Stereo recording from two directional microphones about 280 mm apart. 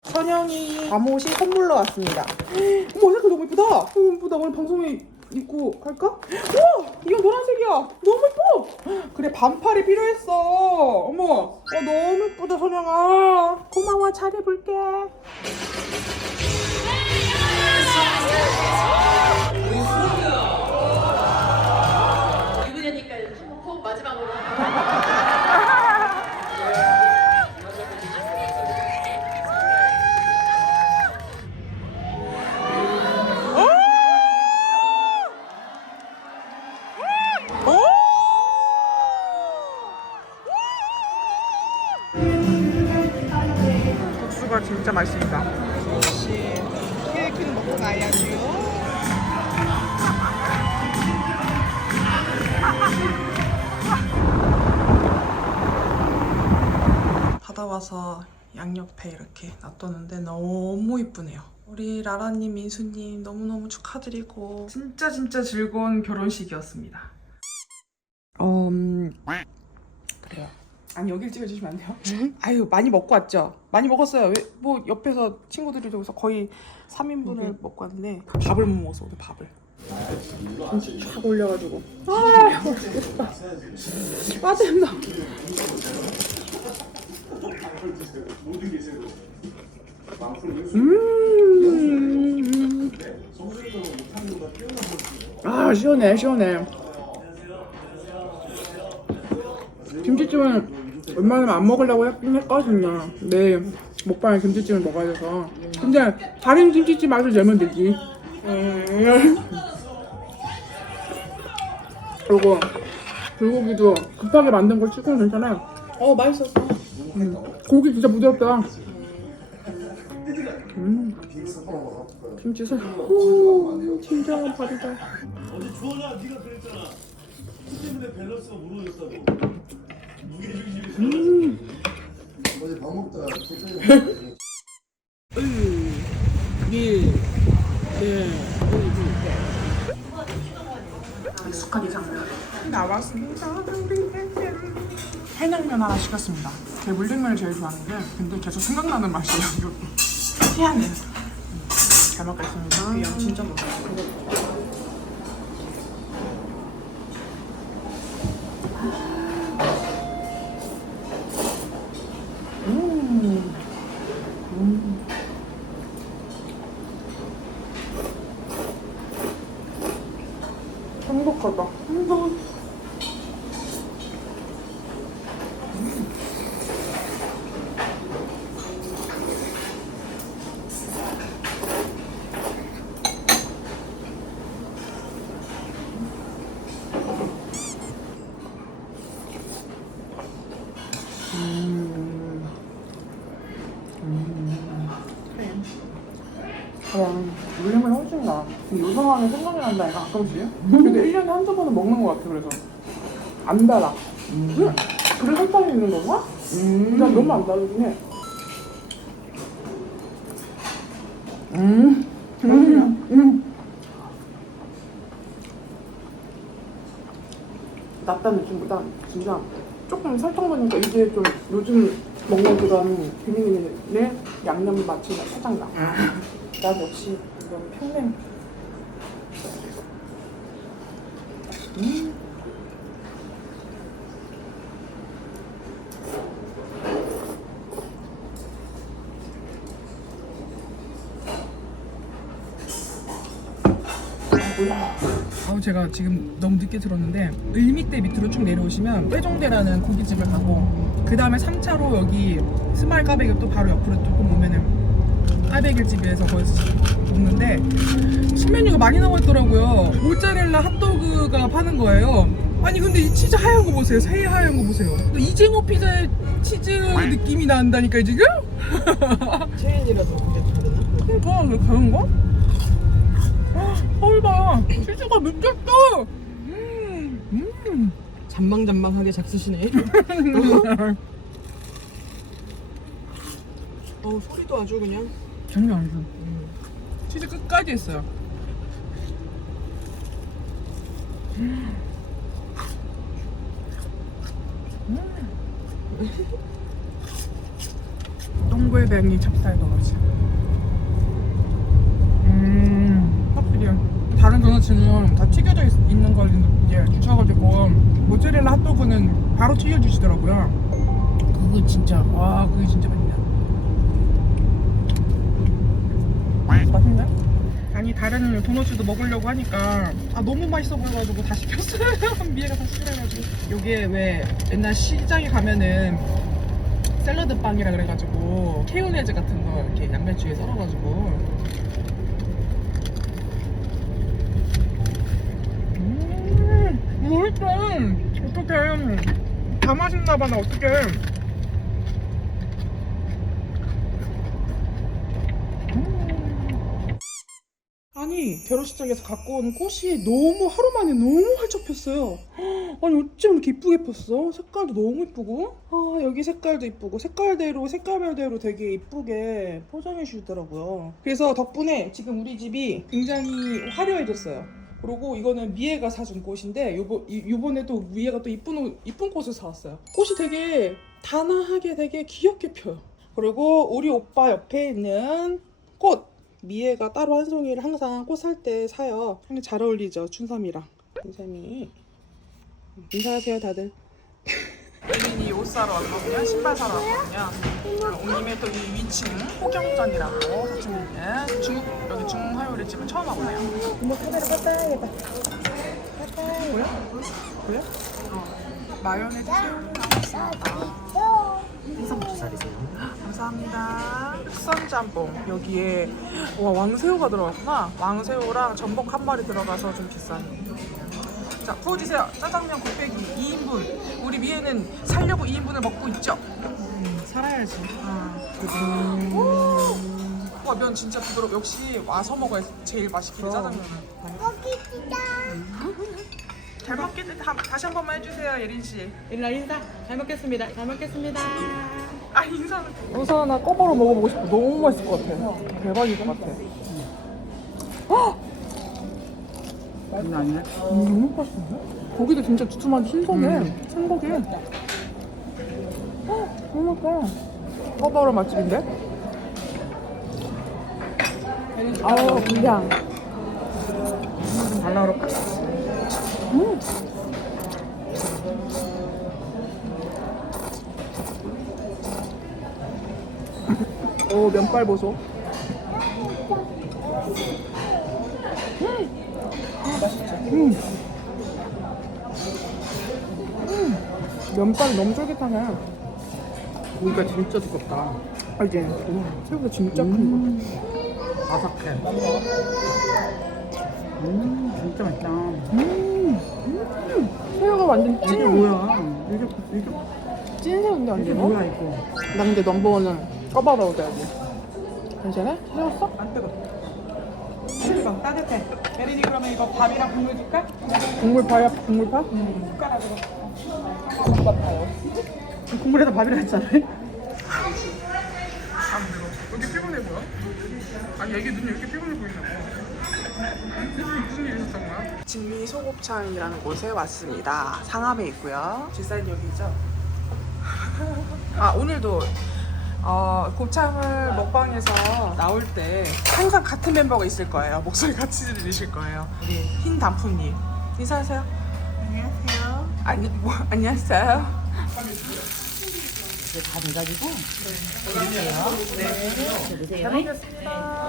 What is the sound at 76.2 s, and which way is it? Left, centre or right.
Speech, left.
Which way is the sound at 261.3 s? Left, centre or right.
Centre.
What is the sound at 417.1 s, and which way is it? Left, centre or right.
Speech, right.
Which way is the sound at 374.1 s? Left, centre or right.
Left.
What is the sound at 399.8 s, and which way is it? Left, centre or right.
Mechanisms, centre.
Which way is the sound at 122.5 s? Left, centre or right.
Centre.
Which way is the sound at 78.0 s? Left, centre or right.
Left.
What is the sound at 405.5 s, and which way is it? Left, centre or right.
Speech, centre.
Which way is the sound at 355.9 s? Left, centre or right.
Left.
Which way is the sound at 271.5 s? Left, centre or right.
Centre.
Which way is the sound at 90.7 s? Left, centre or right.
Centre.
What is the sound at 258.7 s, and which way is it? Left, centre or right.
Speech, centre.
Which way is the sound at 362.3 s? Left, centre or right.
Centre.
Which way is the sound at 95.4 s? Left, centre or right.
Centre.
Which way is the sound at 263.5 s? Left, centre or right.
Centre.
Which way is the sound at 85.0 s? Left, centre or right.
Left.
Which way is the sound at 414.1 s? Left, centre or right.
Centre.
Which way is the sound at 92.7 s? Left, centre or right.
Left.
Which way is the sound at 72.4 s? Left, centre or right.
Left.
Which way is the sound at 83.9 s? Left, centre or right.
Centre.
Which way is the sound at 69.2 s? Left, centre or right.
Centre.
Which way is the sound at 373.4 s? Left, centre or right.
Centre.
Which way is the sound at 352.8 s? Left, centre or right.
Centre.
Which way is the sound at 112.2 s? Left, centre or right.
Centre.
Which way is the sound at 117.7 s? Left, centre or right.
Centre.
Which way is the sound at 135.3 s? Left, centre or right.
Centre.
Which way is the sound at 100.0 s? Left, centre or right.
Centre.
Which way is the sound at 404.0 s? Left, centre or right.
Centre.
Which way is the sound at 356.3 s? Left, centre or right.
Centre.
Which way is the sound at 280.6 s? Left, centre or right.
Centre.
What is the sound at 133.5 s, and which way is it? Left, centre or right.
A woman's voice, left.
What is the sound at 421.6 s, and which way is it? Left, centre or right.
Speech, centre.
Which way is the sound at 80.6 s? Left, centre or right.
Centre.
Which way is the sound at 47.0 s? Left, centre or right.
Centre.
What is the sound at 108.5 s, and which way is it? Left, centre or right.
Speech, left.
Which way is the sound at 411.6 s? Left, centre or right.
Centre.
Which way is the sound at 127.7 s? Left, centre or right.
Centre.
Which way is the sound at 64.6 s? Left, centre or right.
Centre.